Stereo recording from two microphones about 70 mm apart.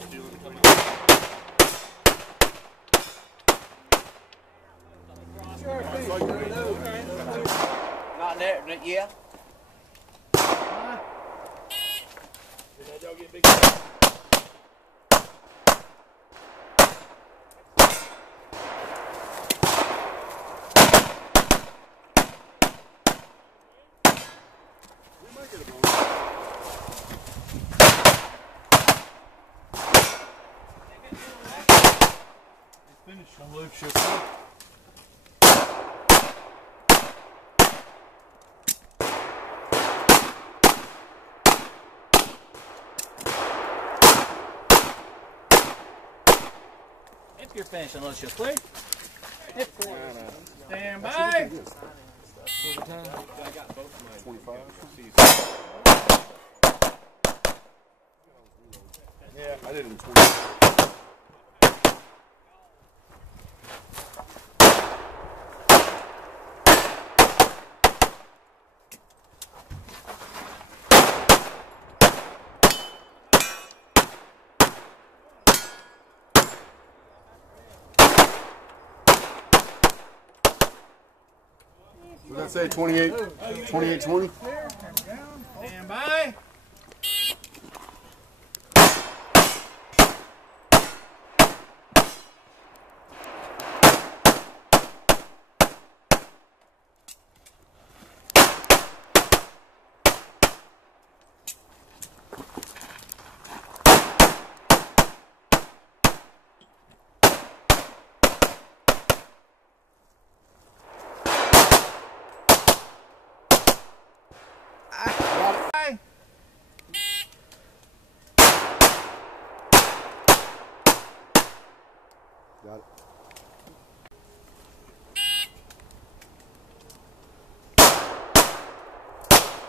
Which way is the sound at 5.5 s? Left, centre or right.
Centre.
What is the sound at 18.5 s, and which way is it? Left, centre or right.
Gunshot, right.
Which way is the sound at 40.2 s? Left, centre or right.
Left.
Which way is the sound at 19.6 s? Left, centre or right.
Right.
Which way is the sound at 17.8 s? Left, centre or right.
Right.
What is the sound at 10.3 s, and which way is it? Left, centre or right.
Fireworks, right.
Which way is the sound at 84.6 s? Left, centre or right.
Centre.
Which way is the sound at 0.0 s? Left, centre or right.
Centre.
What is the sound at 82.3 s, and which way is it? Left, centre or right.
Speech, right.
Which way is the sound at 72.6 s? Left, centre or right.
Centre.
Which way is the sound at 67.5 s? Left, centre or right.
Centre.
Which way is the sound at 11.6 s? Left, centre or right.
Centre.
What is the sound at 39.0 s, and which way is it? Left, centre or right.
Gunshot, left.